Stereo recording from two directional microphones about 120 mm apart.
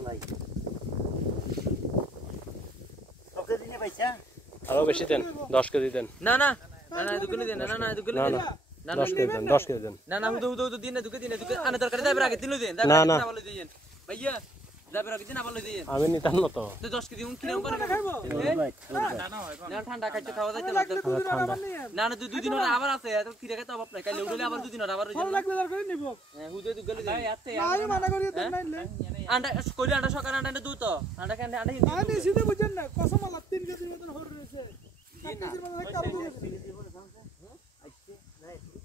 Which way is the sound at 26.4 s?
Centre (ahead or behind).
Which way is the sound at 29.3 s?
Centre (ahead or behind).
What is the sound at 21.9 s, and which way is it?
Speech, 5° right (ahead or behind).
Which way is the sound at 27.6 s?
20° left (ahead or behind).